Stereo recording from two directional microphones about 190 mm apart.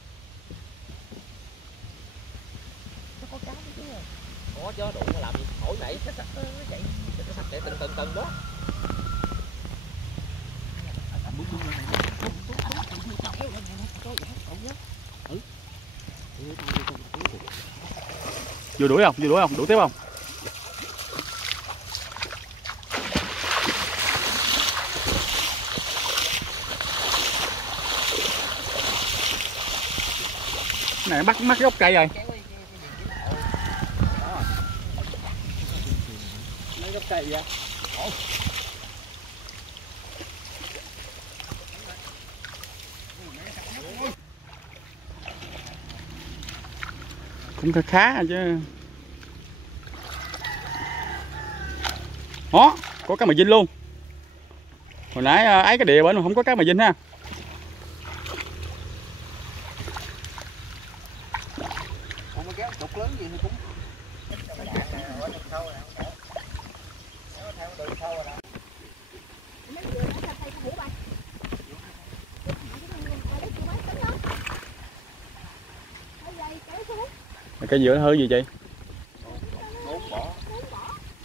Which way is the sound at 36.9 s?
35° right (ahead or behind).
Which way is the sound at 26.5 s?
20° right (ahead or behind).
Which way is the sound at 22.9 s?
5° left (ahead or behind).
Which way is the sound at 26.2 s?
35° right (ahead or behind).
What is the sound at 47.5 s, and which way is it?
Speech, 5° right (ahead or behind).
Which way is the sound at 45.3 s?
35° right (ahead or behind).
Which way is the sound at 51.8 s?
5° left (ahead or behind).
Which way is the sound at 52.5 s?
5° left (ahead or behind).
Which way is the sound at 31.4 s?
30° right (ahead or behind).